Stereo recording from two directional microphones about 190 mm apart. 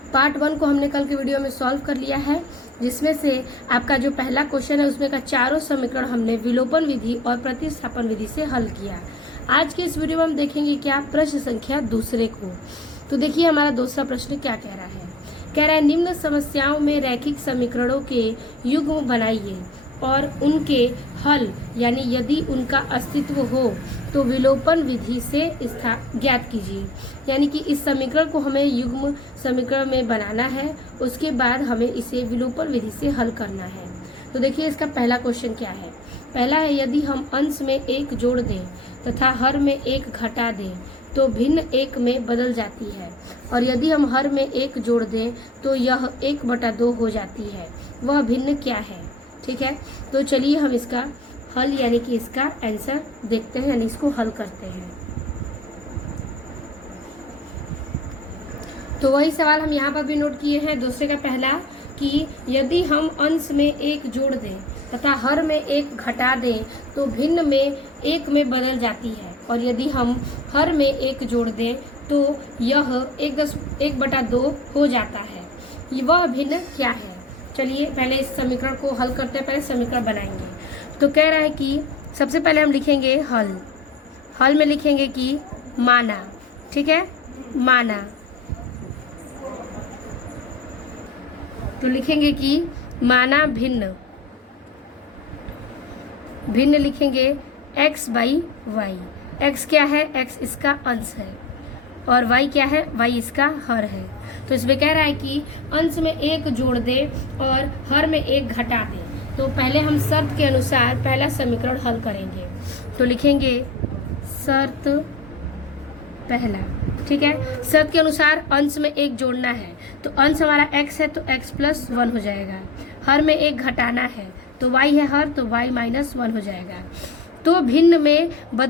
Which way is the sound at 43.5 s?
20° left (ahead or behind).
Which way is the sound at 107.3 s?
40° left (ahead or behind).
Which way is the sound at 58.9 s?
25° left (ahead or behind).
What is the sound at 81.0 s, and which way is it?
A woman's voice, 60° left (ahead or behind).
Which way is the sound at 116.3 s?
55° left (ahead or behind).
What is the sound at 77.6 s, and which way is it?
A woman's voice, 30° left (ahead or behind).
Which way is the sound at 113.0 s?
65° left (ahead or behind).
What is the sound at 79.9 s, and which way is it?
A woman's voice, 45° left (ahead or behind).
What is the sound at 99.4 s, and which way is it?
A woman's voice, 65° left (ahead or behind).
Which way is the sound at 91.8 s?
45° left (ahead or behind).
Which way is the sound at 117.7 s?
60° left (ahead or behind).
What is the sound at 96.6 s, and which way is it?
A woman's voice, 65° left (ahead or behind).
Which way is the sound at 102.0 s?
60° left (ahead or behind).